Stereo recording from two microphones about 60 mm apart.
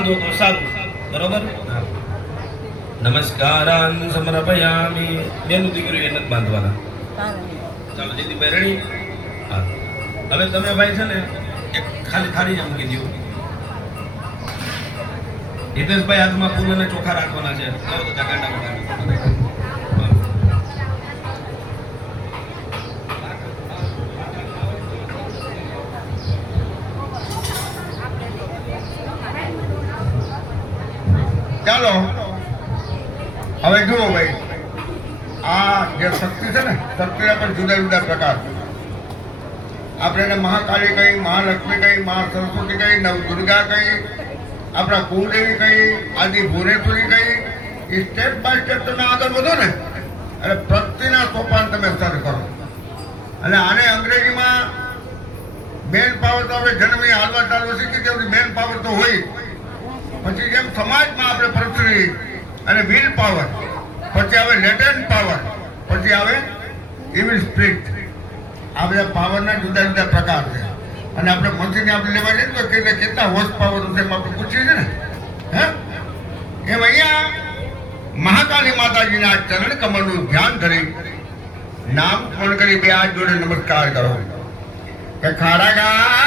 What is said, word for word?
बरोबर. नमस्कारान समर्पयामी. બેનું દીકરીઓ એને જ બાંધવાના. ચાલો જીતી ભાઈ રેડી. હા હવે તમે ભાઈ છે ને એક ખાલી થાળી જ મૂકી દો. હિતેશભાઈ હાથમાં ફૂલ અને ચોખા રાખવાના છે. ચાલો તો કાંડા ચાલો હવે જુઓ ભાઈ, આ જે શક્તિ છે ને, શક્તિના પણ જુદા જુદા પ્રકાર. આપણે એને મહાકાળી કહી, મહાલક્ષ્મી કહી, મહા સરસ્વતી કહી, નવ દુર્ગા કહી, આપણા કુળદેવી કહી, આદિ ભુવનેશ્વરી કહી. એ સ્ટેપ બાય સ્ટેપ તમે આગળ વધો ને એટલે પ્રતિના સોપાન તમે સર કરો. અને આને અંગ્રેજીમાં મેન પાવર તો આપણે જન્મી હાલવા ચાલવા શીખી તેવી મેન પાવર તો હોય. પછી જેમ સમાજમાં આપણે પ્રસરી અને વિલ પાવર, પછી આવે લેટેન્ટ પાવર, પછી આવે ઇવિલ સ્પિરિટ. આ બધા પાવરના જુદા જુદા પ્રકાર છે. અને આપણે મશીન આપણે લેવા જઈએ તો કે કેટલા હોર્સ પાવર છે એમ આપણે પૂછીએ છીએ ને. હે એમ અહીંયા મહાકાળી માતાજીના ચરણ કમળનું ધ્યાન ધરી નામ પણ કરી બે હાથ જોડે નમસ્કાર કરો કે ખાડા ગા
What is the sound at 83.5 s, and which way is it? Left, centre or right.
A man's voice, left.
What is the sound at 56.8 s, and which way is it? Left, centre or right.
A man's voice, left.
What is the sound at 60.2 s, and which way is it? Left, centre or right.
A man's voice, left.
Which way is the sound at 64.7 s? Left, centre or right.
Left.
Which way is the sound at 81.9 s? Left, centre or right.
Centre.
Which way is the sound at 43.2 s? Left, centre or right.
Left.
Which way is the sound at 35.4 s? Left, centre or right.
Left.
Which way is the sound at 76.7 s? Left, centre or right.
Centre.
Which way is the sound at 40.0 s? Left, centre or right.
Left.